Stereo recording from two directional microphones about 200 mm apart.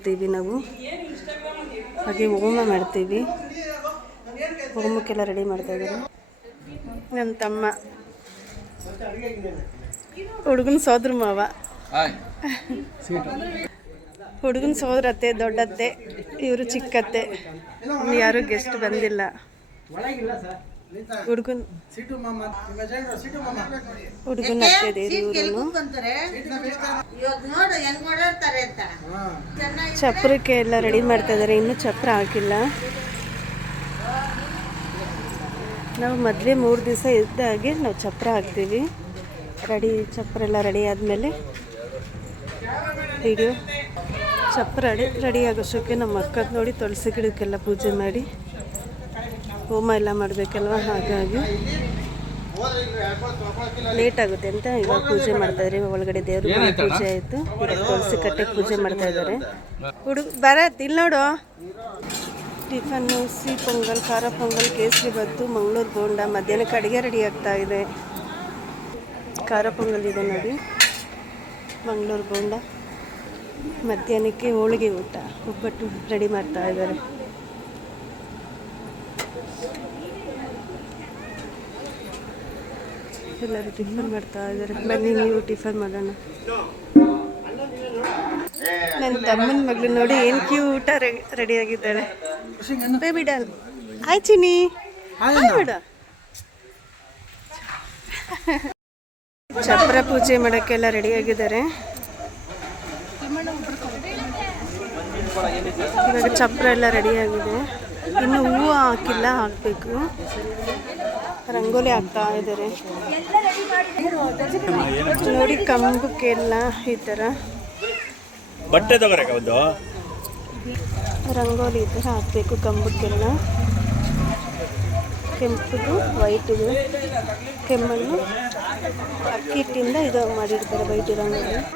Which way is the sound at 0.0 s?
5° left (ahead or behind).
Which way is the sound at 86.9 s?
60° left (ahead or behind).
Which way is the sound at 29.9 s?
5° left (ahead or behind).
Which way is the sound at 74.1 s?
5° left (ahead or behind).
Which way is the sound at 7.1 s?
5° left (ahead or behind).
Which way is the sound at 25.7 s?
55° right (ahead or behind).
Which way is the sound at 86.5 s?
60° left (ahead or behind).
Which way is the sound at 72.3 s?
45° left (ahead or behind).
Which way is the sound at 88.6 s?
Centre (ahead or behind).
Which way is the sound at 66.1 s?
Centre (ahead or behind).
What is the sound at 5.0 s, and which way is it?
A woman's voice, 10° left (ahead or behind).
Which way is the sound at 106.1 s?
Centre (ahead or behind).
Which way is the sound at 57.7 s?
55° left (ahead or behind).